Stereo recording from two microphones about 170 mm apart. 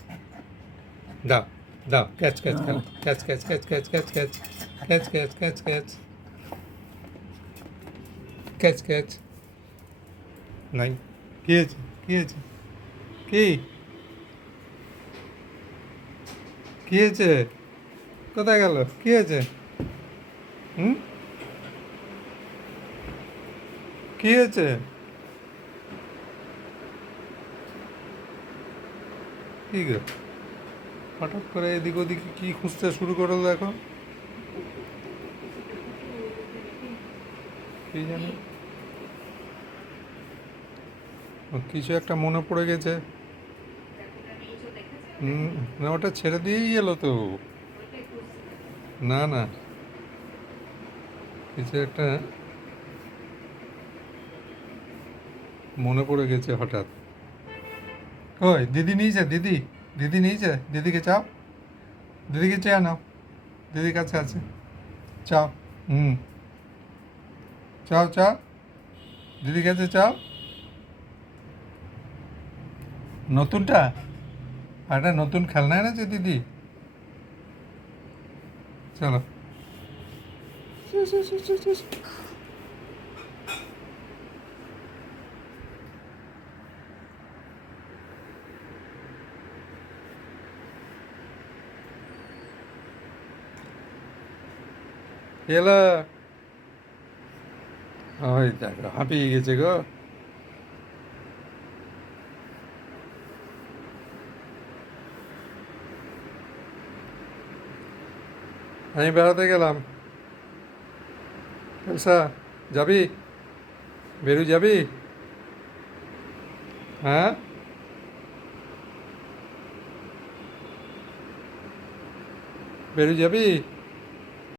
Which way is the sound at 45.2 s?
35° right (ahead or behind).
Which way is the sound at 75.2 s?
35° right (ahead or behind).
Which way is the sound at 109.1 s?
30° right (ahead or behind).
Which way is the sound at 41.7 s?
35° right (ahead or behind).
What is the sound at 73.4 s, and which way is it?
Speech, 30° right (ahead or behind).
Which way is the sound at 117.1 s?
30° right (ahead or behind).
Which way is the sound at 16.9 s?
45° right (ahead or behind).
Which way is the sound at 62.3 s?
20° right (ahead or behind).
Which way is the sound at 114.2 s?
35° right (ahead or behind).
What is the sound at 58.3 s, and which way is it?
Speech, 25° right (ahead or behind).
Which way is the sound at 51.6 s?
30° right (ahead or behind).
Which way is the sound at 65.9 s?
35° right (ahead or behind).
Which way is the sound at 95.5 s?
30° right (ahead or behind).